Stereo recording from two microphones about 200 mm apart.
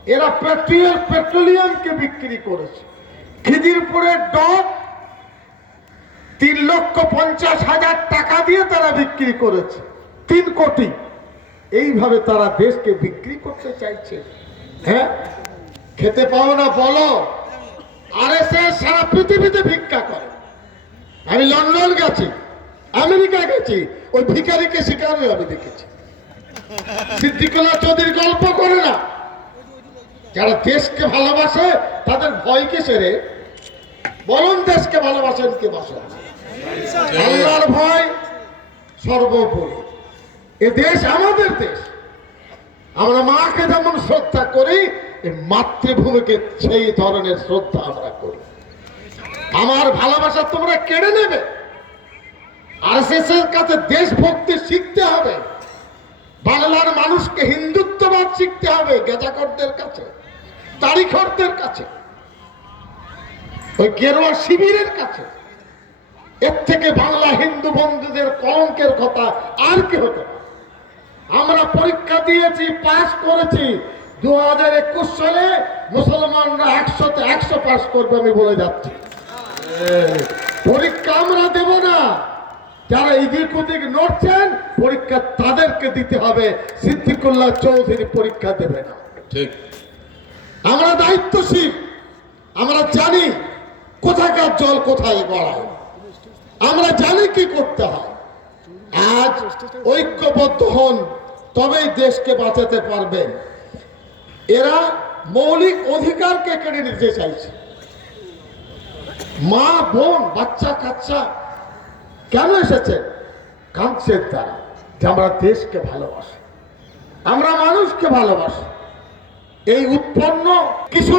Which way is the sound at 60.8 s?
45° right (ahead or behind).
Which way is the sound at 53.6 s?
45° right (ahead or behind).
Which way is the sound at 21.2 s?
60° right (ahead or behind).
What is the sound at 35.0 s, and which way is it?
A man's voice, 55° right (ahead or behind).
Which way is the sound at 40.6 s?
55° right (ahead or behind).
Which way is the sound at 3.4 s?
45° right (ahead or behind).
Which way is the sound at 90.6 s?
60° right (ahead or behind).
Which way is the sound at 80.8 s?
55° right (ahead or behind).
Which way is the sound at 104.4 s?
50° right (ahead or behind).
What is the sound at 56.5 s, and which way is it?
Speech, 45° right (ahead or behind).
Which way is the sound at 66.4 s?
50° right (ahead or behind).